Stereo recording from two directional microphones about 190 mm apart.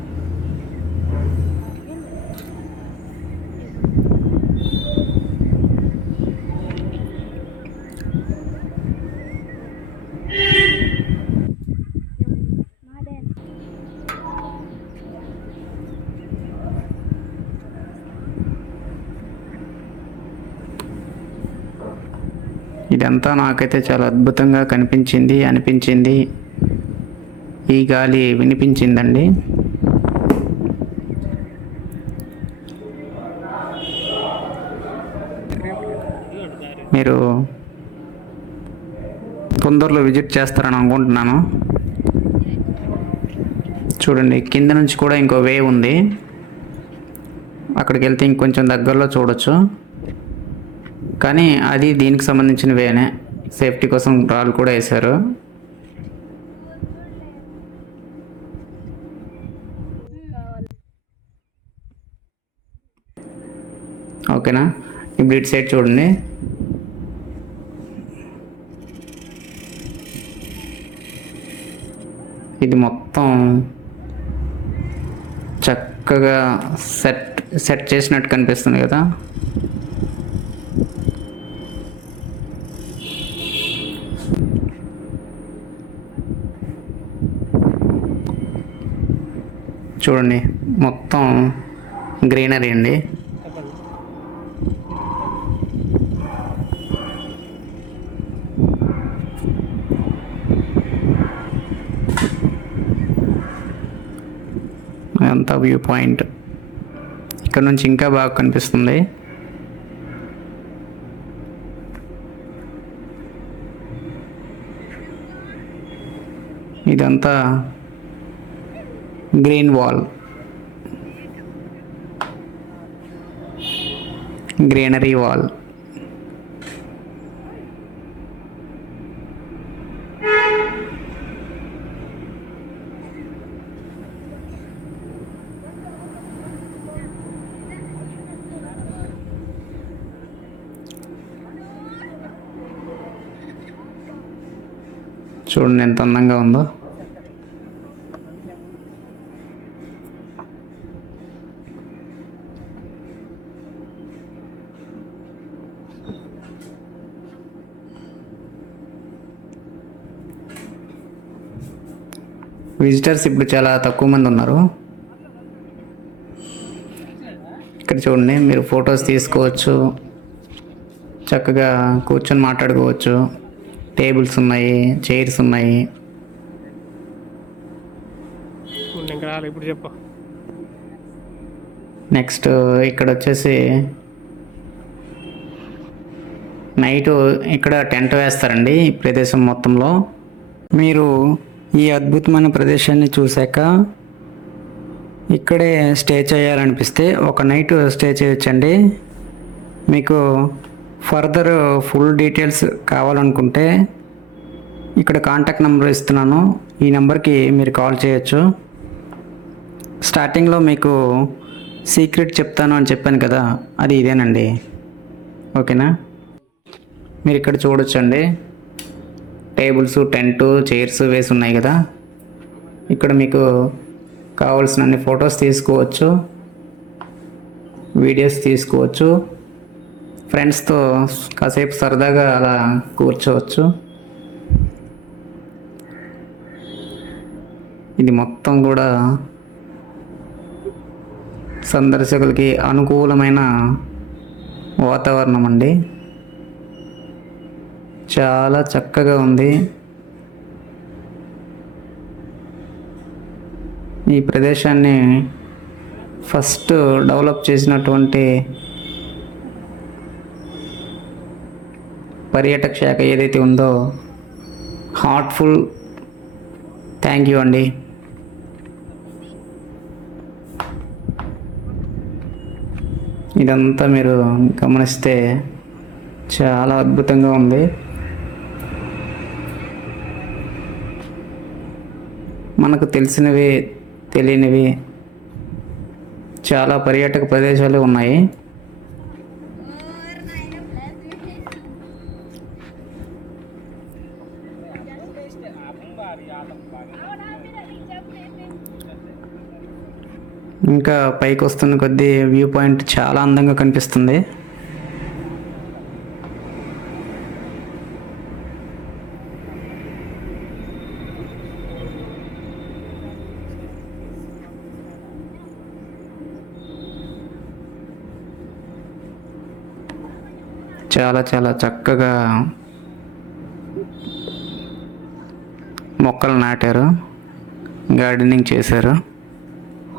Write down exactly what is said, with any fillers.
ఇదంతా నాకైతే చాలా అద్భుతంగా కనిపించింది అనిపించింది. ఈ గాలి వినిపించిందండి. మీరు తొందరలో విజిట్ చేస్తారని అనుకుంటున్నాను. చూడండి, కింద నుంచి కూడా ఇంకో వేవ్ ఉంది. అక్కడికి వెళ్తే ఇంకొంచెం దగ్గరలో చూడొచ్చు. కానీ అది దీనికి సంబంధించిన వేనే. సేఫ్టీ కోసం రాళ్ళు కూడా వేశారు. ఓకేనా? ఇప్పుడు ఇటు సైడ్ చూడండి. ఇది మొత్తం చక్కగా సెట్ సెట్ చేసినట్టు కనిపిస్తుంది కదా. చూడండి, మొత్తం గ్రీనరీ అండి. అంతా వ్యూ పాయింట్. ఇక్కడ నుంచి ఇంకా బాగా కనిపిస్తుంది. ఇదంతా గ్రీన్ వాల్, గ్రీనరీ వాల్. చూడండి ఎంత అందంగా ఉందో. విజిటర్స్ ఇప్పుడు చాలా తక్కువ మంది ఉన్నారు. ఇక్కడ చూడండి, మీరు ఫొటోస్ తీసుకోవచ్చు, చక్కగా కూర్చొని మాట్లాడుకోవచ్చు. టేబుల్స్ ఉన్నాయి, చైర్స్ ఉన్నాయి. నెక్స్ట్ ఇక్కడ వచ్చేసి నైట్ ఇక్కడ టెంట్ వేస్తారండి ఈ ప్రదేశం మొత్తంలో. మీరు ఈ అద్భుతమైన ప్రదేశాన్ని చూశాక ఇక్కడే స్టే చేయాలనిపిస్తే ఒక నైట్ స్టే చేయొచ్చండి. మీకు ఫర్దర్ ఫుల్ డీటెయిల్స్ కావాలనుకుంటే ఇక్కడ కాంటాక్ట్ నెంబర్ ఇస్తున్నాను, ఈ నెంబర్కి మీరు కాల్ చేయొచ్చు. స్టార్టింగ్లో మీకు సీక్రెట్ చెప్తాను అని చెప్పాను కదా, అది ఇదేనండి. ఓకేనా, మీరు ఇక్కడ చూడొచ్చండి, టేబుల్స్, టెంట్, చైర్స్ వేసి ఉన్నాయి కదా. ఇక్కడ మీకు కావాల్సినన్ని ఫొటోస్ తీసుకోవచ్చు, వీడియోస్ తీసుకోవచ్చు, ఫ్రెండ్స్తో కాసేపు సరదాగా అలా కూర్చోవచ్చు. ఇది మొత్తం కూడా సందర్శకులకి అనుకూలమైన వాతావరణం అండి. చాలా చక్కగా ఉంది. ఈ ప్రదేశాన్ని ఫస్ట్ డెవలప్ చేసినటువంటి పర్యాటక శాఖ ఏదైతే ఉందో, హార్ట్ఫుల్ థ్యాంక్ యూ అండి. ఇదంతా మీరు గమనిస్తే చాలా అద్భుతంగా ఉంది. మనకు తెలిసినవి, తెలియనివి చాలా పర్యాటక ప్రదేశాలు ఉన్నాయి. ఇంకా పైకి వస్తున్న కొద్దీ వ్యూ పాయింట్ చాలా అందంగా కనిపిస్తుంది. చాలా చాలా చక్కగా మొక్కలు నాటారు, గార్డెనింగ్ చేశారు.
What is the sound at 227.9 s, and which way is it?
Speech, 35° right (ahead or behind).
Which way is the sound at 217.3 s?
55° right (ahead or behind).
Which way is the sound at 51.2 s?
55° right (ahead or behind).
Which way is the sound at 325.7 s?
50° right (ahead or behind).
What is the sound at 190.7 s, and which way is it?
Speech, 65° right (ahead or behind).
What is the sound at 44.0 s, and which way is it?
A man's voice, 50° right (ahead or behind).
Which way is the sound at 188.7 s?
50° right (ahead or behind).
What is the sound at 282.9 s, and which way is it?
A man's voice, 40° right (ahead or behind).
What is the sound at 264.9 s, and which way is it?
Speech, 45° right (ahead or behind).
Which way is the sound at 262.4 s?
45° right (ahead or behind).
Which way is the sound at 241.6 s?
45° right (ahead or behind).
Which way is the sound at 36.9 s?
55° right (ahead or behind).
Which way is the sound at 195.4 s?
60° right (ahead or behind).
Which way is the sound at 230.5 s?
50° right (ahead or behind).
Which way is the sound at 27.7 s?
55° right (ahead or behind).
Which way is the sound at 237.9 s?
45° right (ahead or behind).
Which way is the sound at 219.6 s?
45° right (ahead or behind).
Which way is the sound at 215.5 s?
55° right (ahead or behind).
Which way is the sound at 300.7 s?
50° right (ahead or behind).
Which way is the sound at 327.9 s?
60° right (ahead or behind).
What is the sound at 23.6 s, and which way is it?
A man's voice, 55° right (ahead or behind).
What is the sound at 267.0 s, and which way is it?
Speech, 45° right (ahead or behind).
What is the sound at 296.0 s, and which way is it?
Vehicle, 45° left (ahead or behind).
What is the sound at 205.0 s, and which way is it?
Speech, 60° right (ahead or behind).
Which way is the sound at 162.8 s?
45° right (ahead or behind).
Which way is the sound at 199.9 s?
55° right (ahead or behind).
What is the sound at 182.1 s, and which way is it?
Speech, 45° right (ahead or behind).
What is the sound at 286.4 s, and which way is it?
A man's voice, 40° right (ahead or behind).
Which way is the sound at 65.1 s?
45° right (ahead or behind).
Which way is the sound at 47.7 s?
55° right (ahead or behind).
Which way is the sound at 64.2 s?
45° right (ahead or behind).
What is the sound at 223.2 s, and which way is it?
Speech, 40° right (ahead or behind).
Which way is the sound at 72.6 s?
45° right (ahead or behind).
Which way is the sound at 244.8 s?
45° right (ahead or behind).